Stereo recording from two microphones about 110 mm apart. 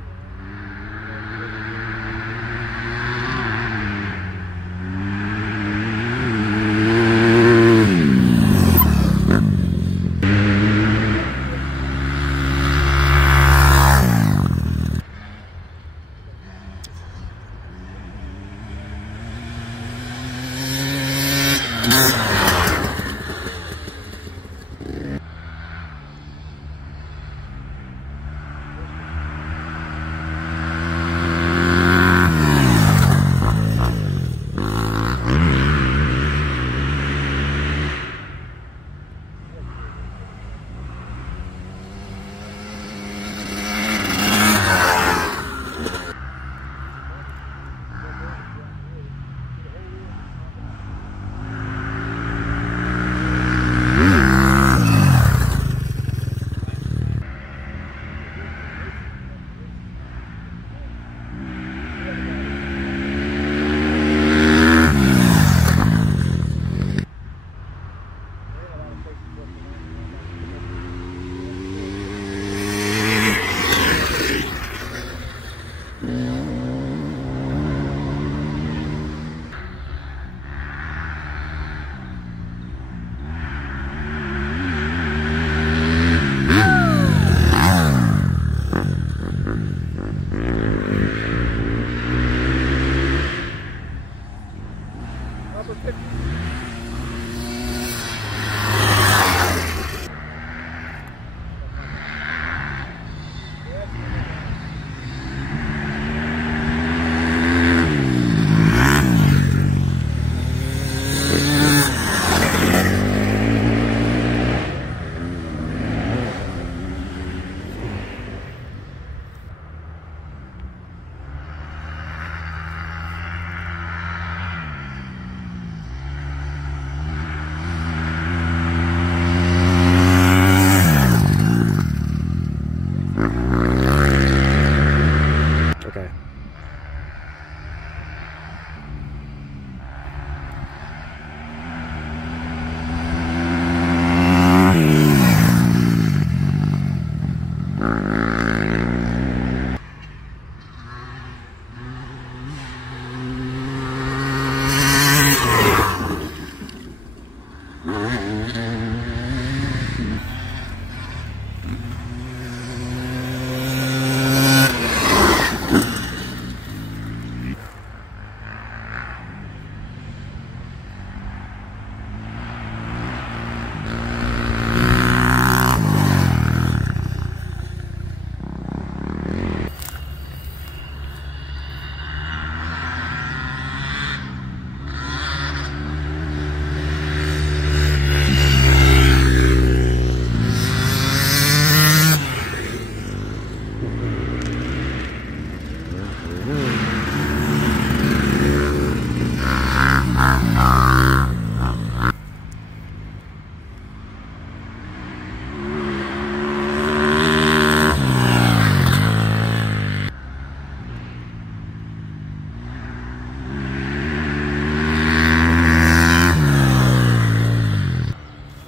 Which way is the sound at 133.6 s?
40° right (ahead or behind).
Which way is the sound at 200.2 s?
10° right (ahead or behind).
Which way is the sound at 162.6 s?
35° right (ahead or behind).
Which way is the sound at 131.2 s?
40° right (ahead or behind).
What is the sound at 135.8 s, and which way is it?
Vehicle, 5° right (ahead or behind).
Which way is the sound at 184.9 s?
15° right (ahead or behind).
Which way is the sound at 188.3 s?
35° left (ahead or behind).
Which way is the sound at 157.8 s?
20° right (ahead or behind).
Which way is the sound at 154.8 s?
Centre (ahead or behind).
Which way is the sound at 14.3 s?
25° right (ahead or behind).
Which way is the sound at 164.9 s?
45° right (ahead or behind).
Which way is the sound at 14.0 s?
Centre (ahead or behind).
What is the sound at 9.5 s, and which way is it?
Vehicle, 65° right (ahead or behind).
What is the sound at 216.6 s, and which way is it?
Vehicle, 20° right (ahead or behind).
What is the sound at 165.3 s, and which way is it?
Pig, 15° right (ahead or behind).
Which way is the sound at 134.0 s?
25° right (ahead or behind).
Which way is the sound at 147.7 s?
20° right (ahead or behind).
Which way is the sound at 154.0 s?
10° right (ahead or behind).